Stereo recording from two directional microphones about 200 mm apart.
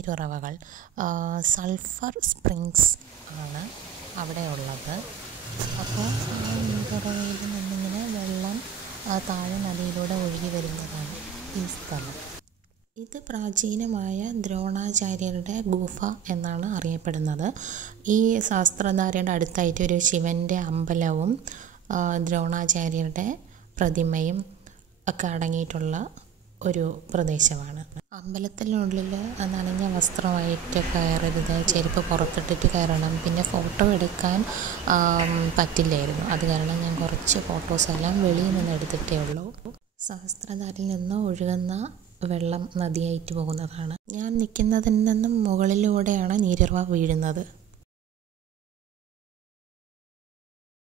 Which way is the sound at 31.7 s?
40° right (ahead or behind).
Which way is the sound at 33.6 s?
40° right (ahead or behind).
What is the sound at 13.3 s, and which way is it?
A woman's voice, 40° right (ahead or behind).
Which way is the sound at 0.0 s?
40° right (ahead or behind).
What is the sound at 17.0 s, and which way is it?
A woman's voice, 40° right (ahead or behind).